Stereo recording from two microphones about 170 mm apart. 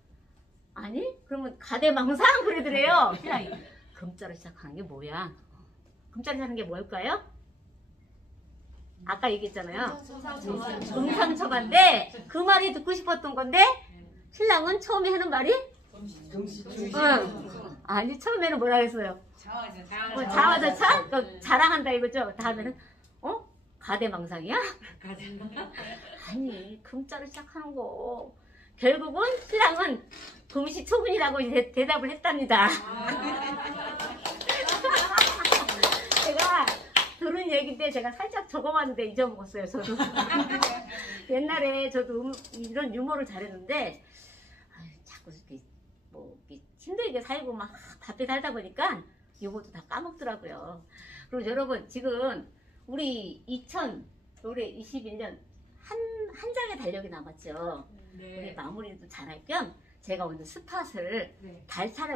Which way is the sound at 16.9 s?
20° right (ahead or behind).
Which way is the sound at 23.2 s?
10° right (ahead or behind).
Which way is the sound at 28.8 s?
10° right (ahead or behind).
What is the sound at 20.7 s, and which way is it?
A woman's voice, 10° right (ahead or behind).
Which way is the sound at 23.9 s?
10° right (ahead or behind).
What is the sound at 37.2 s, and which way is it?
A woman's voice, 10° right (ahead or behind).